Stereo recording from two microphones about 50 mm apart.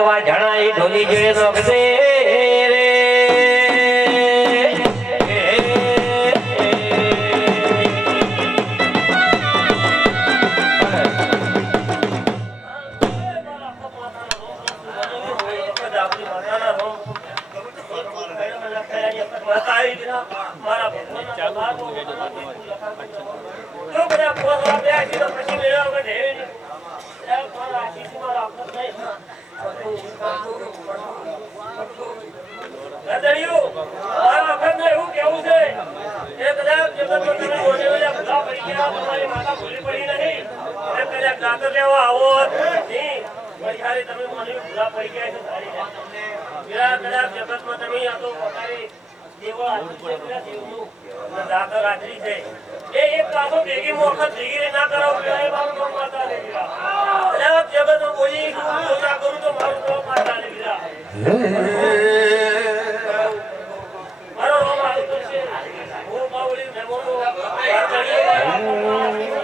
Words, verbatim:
જણાઈ ઢોલી જે નોખતે રે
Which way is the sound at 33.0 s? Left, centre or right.
Centre.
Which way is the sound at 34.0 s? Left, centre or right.
Centre.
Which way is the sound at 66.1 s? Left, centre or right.
Centre.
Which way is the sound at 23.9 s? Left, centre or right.
Centre.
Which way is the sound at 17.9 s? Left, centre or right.
Centre.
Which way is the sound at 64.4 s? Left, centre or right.
Centre.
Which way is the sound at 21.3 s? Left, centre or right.
Right.